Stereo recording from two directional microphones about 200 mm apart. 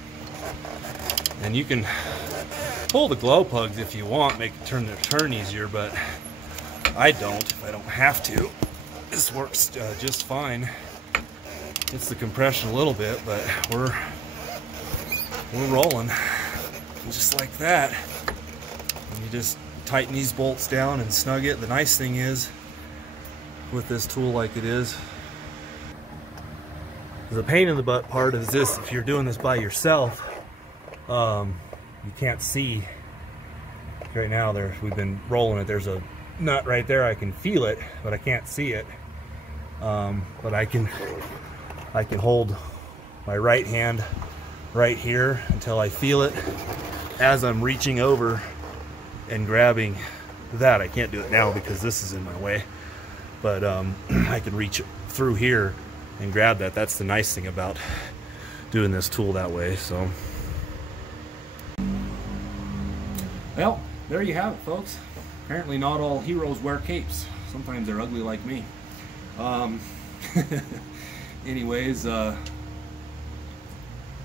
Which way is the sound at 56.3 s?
5° left (ahead or behind).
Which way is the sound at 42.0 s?
15° left (ahead or behind).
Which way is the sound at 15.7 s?
5° right (ahead or behind).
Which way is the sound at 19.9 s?
5° right (ahead or behind).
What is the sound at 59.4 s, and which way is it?
Speech, 15° left (ahead or behind).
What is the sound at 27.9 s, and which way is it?
Speech, 15° left (ahead or behind).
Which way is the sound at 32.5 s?
10° left (ahead or behind).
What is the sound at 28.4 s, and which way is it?
Speech, 10° right (ahead or behind).